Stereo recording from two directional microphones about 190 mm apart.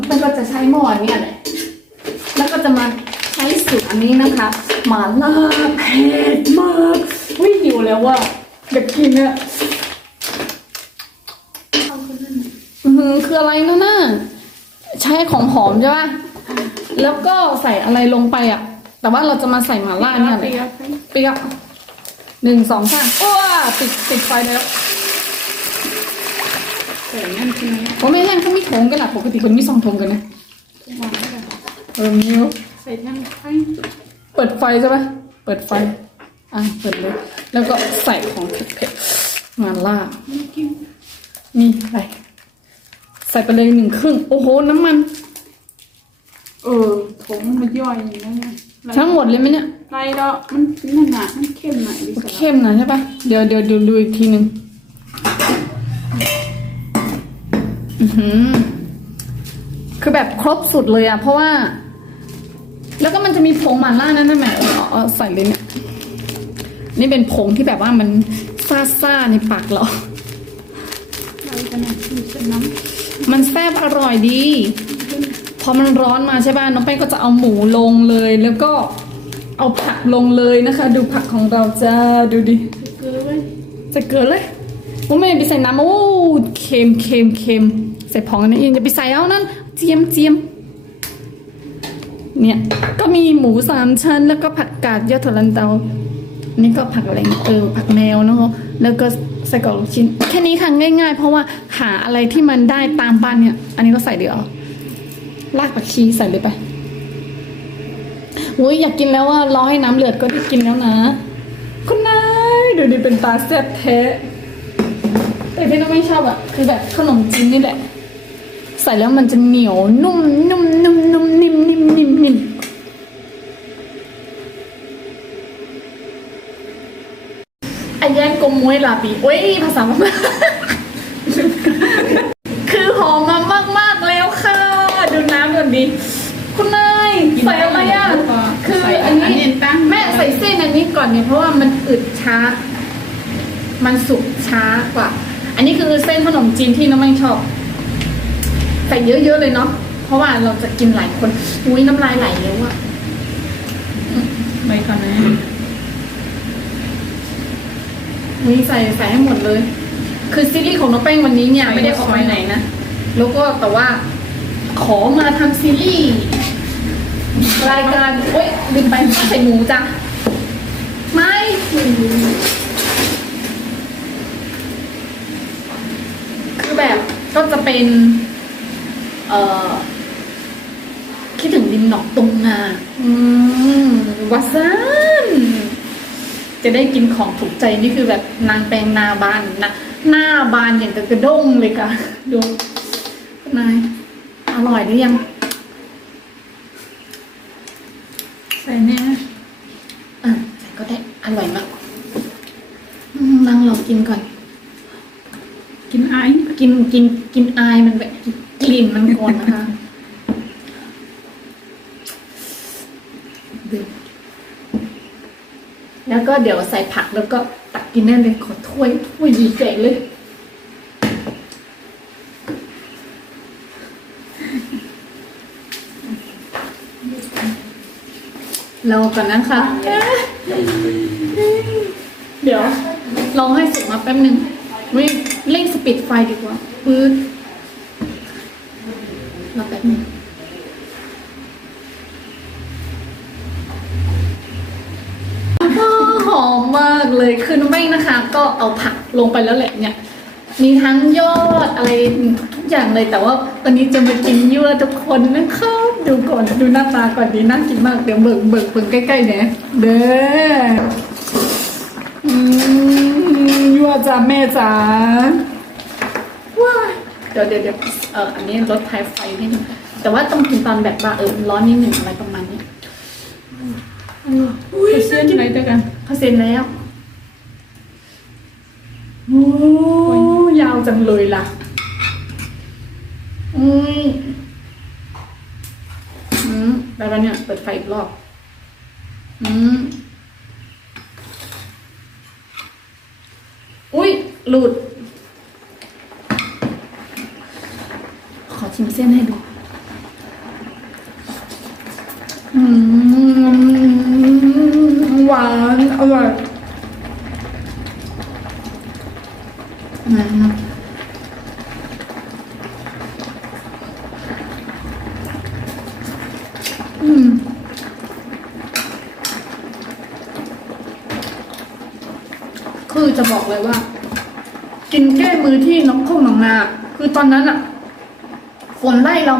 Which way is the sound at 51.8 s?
30° left (ahead or behind).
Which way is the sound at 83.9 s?
35° left (ahead or behind).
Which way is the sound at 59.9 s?
5° left (ahead or behind).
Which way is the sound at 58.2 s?
40° left (ahead or behind).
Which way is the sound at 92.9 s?
35° left (ahead or behind).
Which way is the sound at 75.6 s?
45° left (ahead or behind).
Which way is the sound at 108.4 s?
30° left (ahead or behind).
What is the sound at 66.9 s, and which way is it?
Speech, 40° left (ahead or behind).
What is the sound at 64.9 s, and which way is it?
Speech, 55° left (ahead or behind).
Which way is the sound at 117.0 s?
25° left (ahead or behind).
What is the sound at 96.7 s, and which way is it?
A woman's voice, 40° left (ahead or behind).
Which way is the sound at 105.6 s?
35° left (ahead or behind).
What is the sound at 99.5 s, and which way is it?
A woman's voice, 35° left (ahead or behind).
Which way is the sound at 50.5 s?
5° right (ahead or behind).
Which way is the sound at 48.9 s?
30° left (ahead or behind).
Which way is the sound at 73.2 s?
40° left (ahead or behind).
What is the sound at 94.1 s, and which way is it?
A woman's voice, 45° left (ahead or behind).